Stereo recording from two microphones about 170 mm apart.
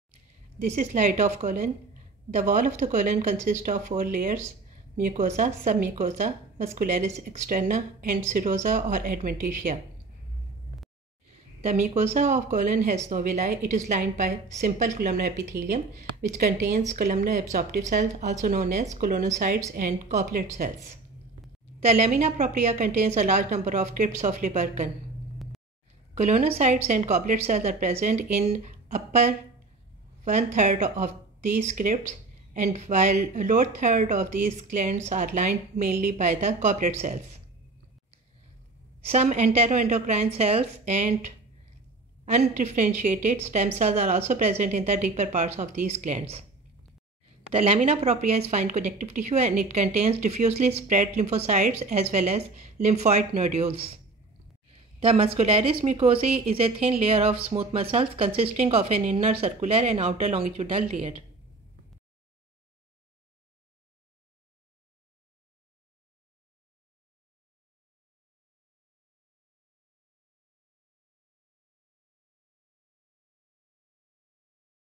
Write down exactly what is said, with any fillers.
This is light of colon. The wall of the colon consists of four layers: mucosa, submucosa, muscularis externa, and serosa or adventitia. The mucosa of colon has no villi. It is lined by simple columnar epithelium, which contains columnar absorptive cells, also known as colonocytes and goblet cells. The lamina propria contains a large number of crypts of Lieberkühn. Colonocytes and goblet cells are present in upper one third of these crypts, and while a lower third of these glands are lined mainly by the goblet cells. Some enteroendocrine cells and undifferentiated stem cells are also present in the deeper parts of these glands. The lamina propria is fine connective tissue, and it contains diffusely spread lymphocytes as well as lymphoid nodules. The muscularis mucosae is a thin layer of smooth muscles consisting of an inner circular and outer longitudinal layer.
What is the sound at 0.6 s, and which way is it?
A woman's voice, 45° right (ahead or behind).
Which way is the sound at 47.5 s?
40° right (ahead or behind).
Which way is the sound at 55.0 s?
35° right (ahead or behind).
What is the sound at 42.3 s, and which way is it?
A woman's voice, 45° right (ahead or behind).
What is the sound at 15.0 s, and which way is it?
A woman's voice, 60° right (ahead or behind).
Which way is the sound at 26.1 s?
40° right (ahead or behind).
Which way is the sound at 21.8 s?
45° right (ahead or behind).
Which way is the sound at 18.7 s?
45° right (ahead or behind).